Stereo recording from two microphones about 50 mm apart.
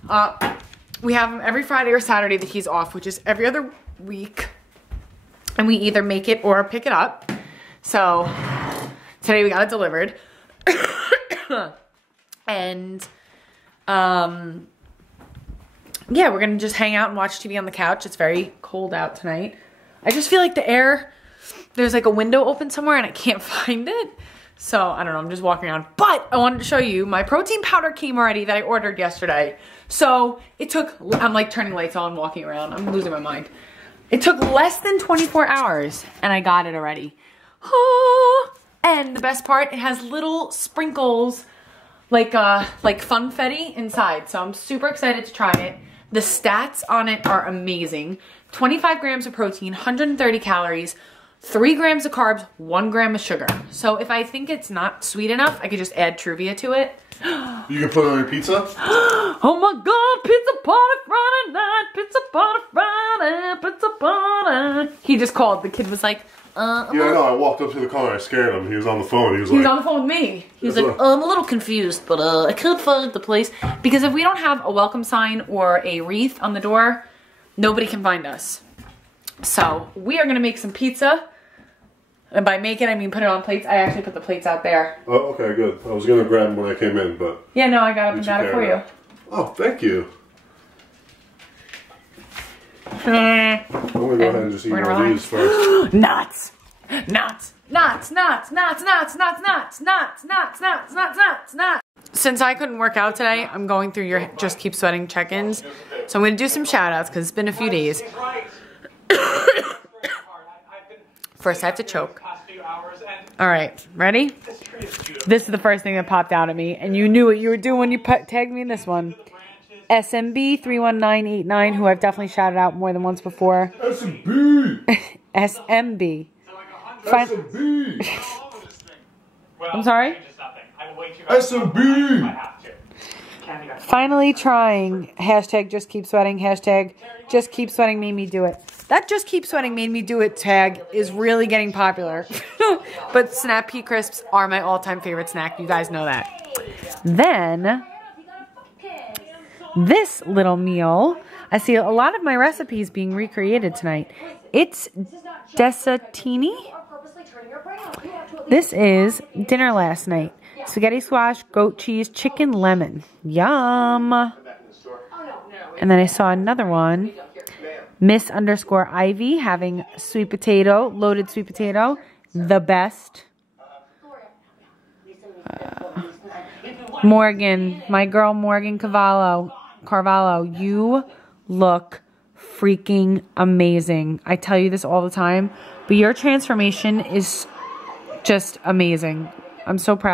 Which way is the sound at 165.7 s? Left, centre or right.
Right.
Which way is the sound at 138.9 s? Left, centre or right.
Centre.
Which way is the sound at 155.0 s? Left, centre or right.
Right.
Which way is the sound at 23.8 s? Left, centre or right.
Centre.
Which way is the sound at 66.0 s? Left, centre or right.
Centre.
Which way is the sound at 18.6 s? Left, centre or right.
Right.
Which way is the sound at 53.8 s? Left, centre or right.
Centre.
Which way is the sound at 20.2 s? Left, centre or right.
Centre.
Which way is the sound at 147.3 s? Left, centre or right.
Right.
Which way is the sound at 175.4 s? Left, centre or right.
Centre.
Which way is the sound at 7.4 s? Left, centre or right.
Right.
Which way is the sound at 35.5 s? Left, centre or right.
Centre.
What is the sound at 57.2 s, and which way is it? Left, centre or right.
Speech, centre.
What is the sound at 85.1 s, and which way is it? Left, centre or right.
Speech, right.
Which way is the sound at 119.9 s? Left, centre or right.
Centre.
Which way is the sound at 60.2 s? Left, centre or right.
Right.